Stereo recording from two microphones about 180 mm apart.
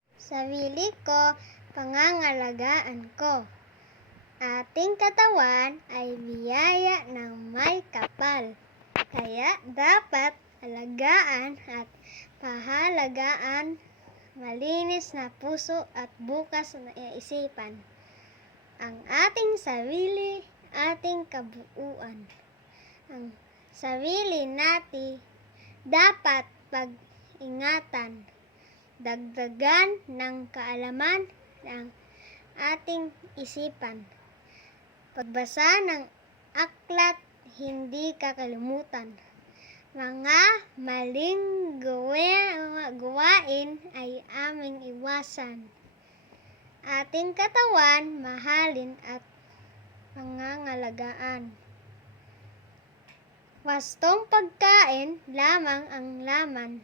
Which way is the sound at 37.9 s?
65° right (ahead or behind).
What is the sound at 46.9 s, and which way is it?
A child's voice, 65° right (ahead or behind).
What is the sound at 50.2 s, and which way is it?
A child's voice, 55° right (ahead or behind).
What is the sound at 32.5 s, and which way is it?
A woman's voice, 65° right (ahead or behind).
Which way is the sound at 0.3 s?
55° right (ahead or behind).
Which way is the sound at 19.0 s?
65° right (ahead or behind).